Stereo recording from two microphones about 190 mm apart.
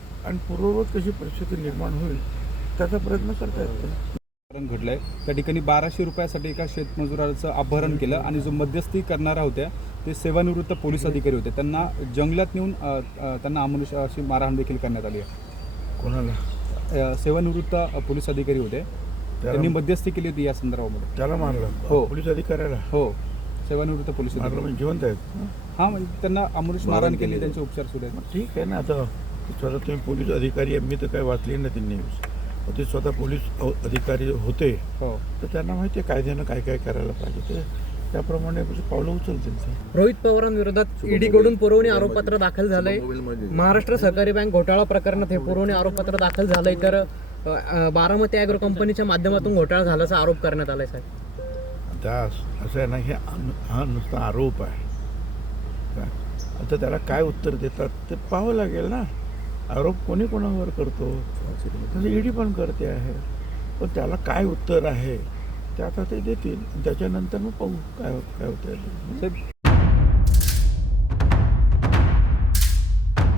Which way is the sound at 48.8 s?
70° left (ahead or behind).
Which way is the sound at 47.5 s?
50° left (ahead or behind).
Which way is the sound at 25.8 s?
35° left (ahead or behind).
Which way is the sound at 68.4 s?
Centre (ahead or behind).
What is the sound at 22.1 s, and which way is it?
Speech, 5° right (ahead or behind).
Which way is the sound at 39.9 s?
60° left (ahead or behind).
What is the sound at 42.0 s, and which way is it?
Speech, 60° left (ahead or behind).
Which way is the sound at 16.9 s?
35° left (ahead or behind).